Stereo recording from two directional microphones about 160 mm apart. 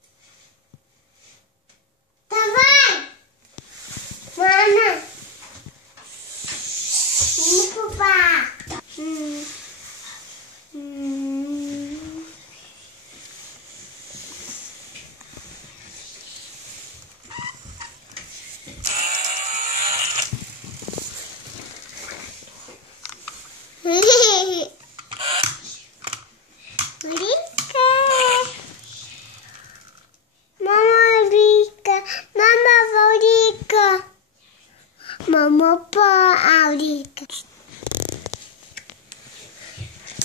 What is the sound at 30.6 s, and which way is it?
Child singing, 45° left (ahead or behind).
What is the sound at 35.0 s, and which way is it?
Child singing, 35° left (ahead or behind).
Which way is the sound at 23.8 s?
25° left (ahead or behind).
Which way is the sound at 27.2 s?
35° left (ahead or behind).